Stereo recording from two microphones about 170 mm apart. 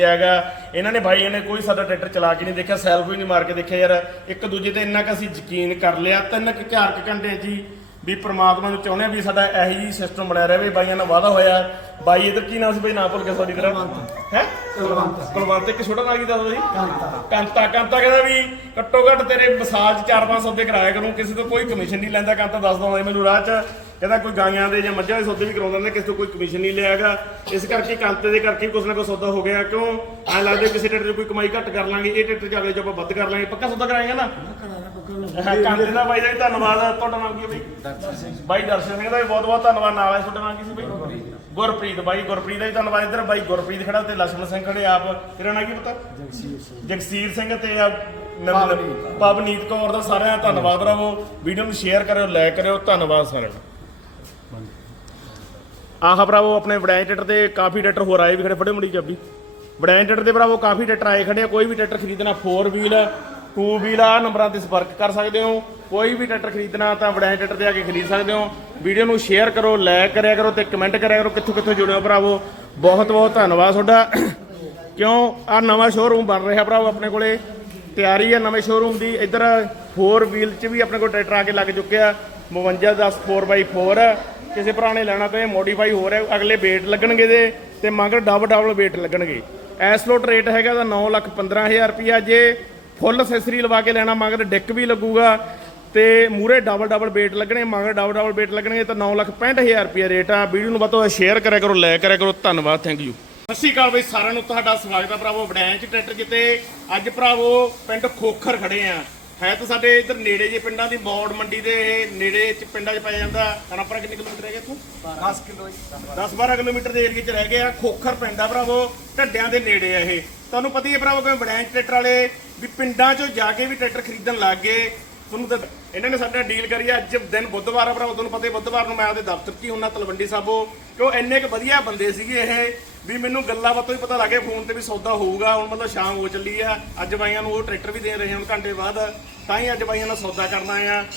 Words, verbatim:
ਹੈਗਾ ਇਹਨਾਂ ਨੇ ਬਾਈ ਨੇ ਕੋਈ ਸਾਡਾ ਟਰੈਕਟਰ ਚਲਾ ਕੇ ਨਹੀਂ ਦੇਖਿਆ, ਸੈਲਫ ਵੀ ਨਹੀਂ ਮਾਰ ਕੇ ਦੇਖਿਆ। ਯਾਰ ਇੱਕ ਦੂਜੇ ਤੇ ਇੰਨਾ ਕੁ ਅਸੀਂ ਯਕੀਨ ਕਰ ਲਿਆ ਤਿੰਨ ਕੁ ਚਾਰ ਕੁ ਘੰਟੇ ਜੀ ਵੀ ਪ੍ਰਮਾਤਮਾ ਨੂੰ ਚਾਹੁੰਦੇ ਵੀ ਸਾਡਾ ਇਹੋ ਜਿਹੀ ਸਿਸਟਮ ਬਣਿਆ ਰਹੇ। ਬਾਈਆਂ ਨਾਲ ਵਾਅਦਾ ਹੋਇਆ। ਬਾਈ ਇਧਰ ਕੀ ਨਾਮ ਸੀ ਬਾਈ, ਨਾ ਭੁੱਲ ਕੇ ਸੌਰੀ ਤਰ੍ਹਾਂ ਹੈ ਕੁਲਵੰਤ। ਇੱਕ ਛੋਟਾ ਨਾਂ ਕੀ ਦੱਸਦਾ ਜੀ, ਕਾਂਤਾ। ਕਾਂਤਾ ਕਹਿੰਦਾ ਵੀ ਘੱਟੋ ਘੱਟ ਤੇਰੇ ਮਸਾਜ ਚਾਰ ਪੰਜ ਸੌਦੇ ਕਰਾਇਆ ਕਰੂੰ, ਕਿਸੇ ਤੋਂ ਕੋਈ ਕਮਿਸ਼ਨ ਨਹੀਂ ਲੈਂਦਾ। ਕਾਂਤਾ ਦੱਸਦਾ ਹੁੰਦਾ ਮੈਨੂੰ ਰਾਹ 'ਚ, ਕਹਿੰਦਾ ਕੋਈ ਗਾਈਆਂ ਦੇ ਜਾਂ ਮੱਝਾਂ ਦੇ ਸੌਦੇ ਵੀ ਕਰਾਉਂਦਾ, ਕਿਸੇ ਤੋਂ ਕੋਈ ਕਮਿਸ਼ਨ ਨਹੀਂ ਲਿਆਗਾ। ਇਸ ਕਰਕੇ ਕਾਂਤੇ ਦੇ ਕਰਕੇ ਕੁਛ ਨਾ ਕੁਛ ਸੌਦਾ ਹੋ ਗਿਆ। ਕਿਉਂ ਐਂ ਲੱਗਦਾ ਕਿਸੇ ਟਰੈਕਟਰ ਕੋਈ ਕਮਾਈ ਘੱਟ ਕਰ ਲਾਂਗੇ, ਇਹ ਟਰੈਕਟਰ ਚੱਲਦੇ 'ਚ ਆਪਾਂ ਵੱਧ ਕਰ ਲਾਂਗੇ। ਪੱਕਾ ਸੌਦਾ ਕਰਾਏਗਾ ਨਾ ਕਾਂਤੇ ਦਾ। ਬਾਈ ਦਾ ਵੀ ਧੰਨਵਾਦ। ਤੁਹਾਡਾ ਨਾਮ ਕੀ ਹੈ ਬਾਈ? ਬਾਈ ਦਰਸ਼ਨ ਸਿੰਘ ਦਾ ਵੀ ਬਹੁਤ ਬਹੁਤ ਧੰਨਵਾਦ। ਨਾਲ ਹੈ ਤੁਹਾਡਾ ਨਾਮ ਕੀ ਸੀ ਬਾਈ? ਗੁਰਪ੍ਰੀਤ। ਬਾਈ ਗੁਰਪ੍ਰੀਤ ਦਾ ਵੀ ਧੰਨਵਾਦ। ਇੱਧਰ ਬਾਈ ਗੁਰਪ੍ਰੀਤ ਖੜਾ ਤੇ ਲక్ష్మణ ਸਿੰਘ ਖੜੇ। ਆਪ ਤੇਰਾ ਨਾਂ ਕੀ ਪਤਾ? ਜਗਸੀਰ ਸਿੰਘ ਤੇ ਪਵਨੀਤ ਕੌਰ ਦਾ। ਸਾਰਿਆਂ ਦਾ ਧੰਨਵਾਦ। ਰਹੋ ਵੀਡੀਓ ਨੂੰ ਸ਼ੇਅਰ ਕਰਿਓ, ਲਾਈਕ ਕਰਿਓ। ਧੰਨਵਾਦ ਸਾਰਿਆਂ ਦਾ। ਆਹ ਭਰਾਵੋ ਆਪਣੇ ਵੜੈਂ ਟਰੈਕਟਰ ਤੇ ਕਾਫੀ ਟਰੈਕਟਰ ਹੋਰ ਆਏ ਵੀ ਖੜੇ। ਫੜੇ ਮੁੜੀ ਚਾਬੀ। ਵੜੈਂ ਟਰੈਕਟਰ ਤੇ ਭਰਾਵੋ ਕਾਫੀ ਟਰੈਕਟਰ ਆਏ ਖੜੇ ਆ। ਕੋਈ ਵੀ ਟਰੈਕਟਰ ਖਰੀਦਣਾ ਫੋਰ ਵੀਲ ਟੂ ਵੀਲ ਆ ਨੰਬਰਾਂ ਤੇ ਸੰਪਰਕ ਕਰ ਸਕਦੇ ਹੋ। ਕੋਈ ਵੀ ਟਰੈਕਟਰ ਖਰੀਦਣਾ ਤਾਂ ਵੜੈਂ ਟਰੈਕਟਰ ਤੇ ਆ ਕੇ ਖਰੀਦ ਸਕਦੇ ਹੋ। ਵੀਡੀਓ ਨੂੰ ਸ਼ੇਅਰ ਕਰੋ, ਲਾਈਕ ਕਰਿਆ ਕਰੋ ਤੇ ਕਮੈਂਟ ਕਰਿਆ ਕਰੋ। ਕਿੱਥੋਂ ਕਿੱਥੋਂ ਜੁੜਿਓ ਭਰਾਵੋ, ਬਹੁਤ ਬਹੁਤ ਧੰਨਵਾਦ ਤੁਹਾਡਾ। ਕਿਉਂ ਆ ਨਵਾਂ ਸ਼ੋਅਰੂਮ ਬਣ ਰਿਹਾ ਭਰਾਵੋ, ਆਪਣੇ ਕੋਲੇ ਤਿਆਰੀ ਹੈ ਨਵੇਂ ਸ਼ੋਅਰੂਮ ਦੀ। ਇੱਧਰ ਫੋਰ ਵੀਲ 'ਚ ਵੀ ਆਪਣੇ ਕੋਲ ਟਰੈਕਟਰ ਆ ਕੇ ਲੱਗ ਚੁੱਕਿਆ। ਬਵੰਜਾ ਦਸ ਫੋਰ ਬਾਈ ਫੋਰ ਕਿਸੇ ਭਰਾ ਨੇ ਲੈਣਾ ਤਾਂ ਇਹ ਮੋਡੀਫਾਈ ਹੋ ਰਿਹਾ। ਅਗਲੇ ਵੇਟ ਲੱਗਣਗੇ ਦੇ ਤੇ ਮਗਰ ਡਬਲ ਡਬਲ ਵੇਟ ਲੱਗਣਗੇ। ਐਸ ਲੋਟ ਰੇਟ ਹੈਗਾ ਤਾਂ ਨੌ ਲੱਖ ਪੰਦਰਾਂ ਹਜ਼ਾਰ ਰੁਪਈਆ। ਜੇ ਫੁੱਲ ਅਸੈਸਰੀ ਲਵਾ ਕੇ ਲੈਣਾ ਮਗਰ ਡਿੱਕ ਵੀ ਲੱਗੂਗਾ ਤੇ ਮੂਹਰੇ ਡਬਲ ਡਬਲ ਵੇਟ ਲੱਗਣੇ, ਮਗਰ ਡਬਲ ਡਬਲ ਵੇਟ ਲੱਗਣਗੇ ਤਾਂ ਨੌ ਲੱਖ ਪੈਂਹਠ ਹਜ਼ਾਰ ਰੁਪਈਆ ਰੇਟ ਆ। ਵੀਡੀਓ ਨੂੰ ਵੱਧ ਤੋਂ ਵੱਧ ਸ਼ੇਅਰ ਕਰਿਆ ਕਰੋ, ਲਾਈਕ ਕਰਿਆ ਕਰੋ। ਧੰਨਵਾਦ, ਥੈਂਕ ਯੂ। ਸਤਿ ਸ਼੍ਰੀ ਅਕਾਲ ਬਈ ਸਾਰਿਆਂ ਨੂੰ, ਤੁਹਾਡਾ ਸਵਾਗਤ ਹੈ ਭਰਾਵੋ ਵੜੈਂ 'ਚ ਟਰੈਕਟਰ ਕਿਤੇ। ਅੱਜ ਭਰਾਵੋ ਪਿੰਡ ਖੋਖਰ ਖੜੇ ਆ। ਹੈ ਤਾਂ ਸਾਡੇ ਇੱਧਰ ਨੇੜੇ ਜੇ ਪਿੰਡਾਂ ਦੀ ਮੌੜ ਮੰਡੀ ਦੇ ਨੇੜੇ ਚ ਪਿੰਡਾਂ 'ਚ ਪੈ ਜਾਂਦਾ। ਖਾਨਾਪੁਰਾ ਕਿੰਨੇ ਕਿਲੋਮੀਟਰ ਰਹਿ ਗਿਆ ਇੱਥੋਂ? ਦਸ ਕਿਲੋ ਦਸ ਬਾਰਾਂ ਕਿਲੋਮੀਟਰ ਦੇ ਏਰੀਏ 'ਚ ਰਹਿ ਗਿਆ। ਖੋਖਰ ਪਿੰਡ ਆ ਭਰਾਵੋ, ਢੱਡਿਆਂ ਦੇ ਨੇੜੇ ਆ ਇਹ। ਤੁਹਾਨੂੰ ਪਤਾ ਹੀ ਹੈ ਭਰਾਵੋ ਕਿ ਵੜੈਂ ਟਰੈਕਟਰ ਵਾਲੇ ਵੀ ਪਿੰਡਾਂ 'ਚੋਂ ਜਾ ਕੇ ਵੀ ਟਰੈਕਟਰ ਖਰੀਦਣ ਲੱਗ ਗਏ। ਤੁਹਾਨੂੰ ਤਾਂ ਇਹਨਾਂ ਨੇ ਸਾਡਾ ਡੀਲ ਕਰੀ। ਅੱਜ ਦਿਨ ਬੁੱਧਵਾਰ ਆ ਭਰਾਵੋ, ਤੁਹਾਨੂੰ ਪਤਾ ਬੁੱਧਵਾਰ ਨੂੰ ਮੈਂ ਆਪਦੇ ਦਫ਼ਤਰ 'ਚ ਹੀ ਹੁੰਦਾ ਤਲਵੰਡੀ ਸਾਬੋ। ਕਿਉਂ ਇੰਨੇ ਕੁ ਵਧੀਆ ਬੰਦੇ ਸੀਗੇ ਇਹ ਵੀ ਮੈਨੂੰ ਗੱਲਾਂ ਬਾਤੋਂ ਹੀ ਪਤਾ ਲੱਗ ਗਿਆ ਫੋਨ ਤੇ ਵੀ ਸੌਦਾ ਹੋਊਗਾ। ਹੁਣ ਮਤਲਬ ਸ਼ਾਮ ਹੋ ਚੱਲੀ ਆ। ਅੱਜ ਬਾਈਆਂ ਨੂੰ ਉਹ ਟਰੈਕਟਰ ਵੀ ਦੇ ਰਹੇ ਹੁਣ ਘੰਟੇ ਬਾਅਦ, ਤਾਂ ਹੀ ਅੱਜ ਬਾਈਆਂ ਨਾਲ ਸੌਦਾ ਕਰਨਾ ਆ।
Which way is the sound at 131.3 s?
20° left (ahead or behind).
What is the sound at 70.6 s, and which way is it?
A man's voice, 15° left (ahead or behind).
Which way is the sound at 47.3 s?
25° left (ahead or behind).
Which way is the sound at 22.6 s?
25° right (ahead or behind).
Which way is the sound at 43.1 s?
15° left (ahead or behind).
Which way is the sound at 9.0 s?
15° left (ahead or behind).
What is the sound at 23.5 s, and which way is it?
A man's voice, 15° right (ahead or behind).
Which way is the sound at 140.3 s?
20° left (ahead or behind).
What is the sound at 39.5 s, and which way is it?
A man's voice, 10° right (ahead or behind).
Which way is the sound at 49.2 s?
25° left (ahead or behind).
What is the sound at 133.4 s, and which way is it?
A man's voice, 15° left (ahead or behind).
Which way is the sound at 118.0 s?
20° left (ahead or behind).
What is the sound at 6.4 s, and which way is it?
A man's voice, 25° left (ahead or behind).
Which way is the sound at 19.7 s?
30° right (ahead or behind).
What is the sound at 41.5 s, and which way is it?
A man's voice, centre (ahead or behind).